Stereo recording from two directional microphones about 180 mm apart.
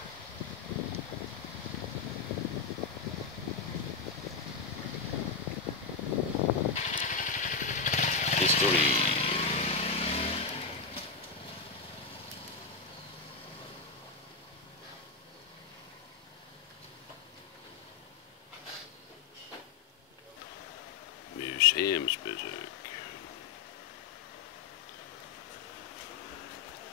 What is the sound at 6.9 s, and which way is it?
Motorcycle, 45° left (ahead or behind).